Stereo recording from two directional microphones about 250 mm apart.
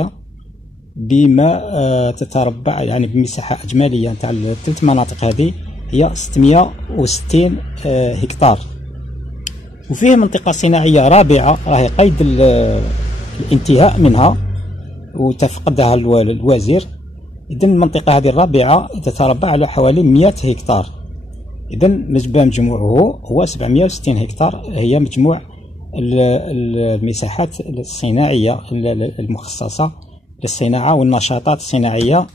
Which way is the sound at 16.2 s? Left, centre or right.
Left.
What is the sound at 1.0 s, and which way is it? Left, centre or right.
Speech, left.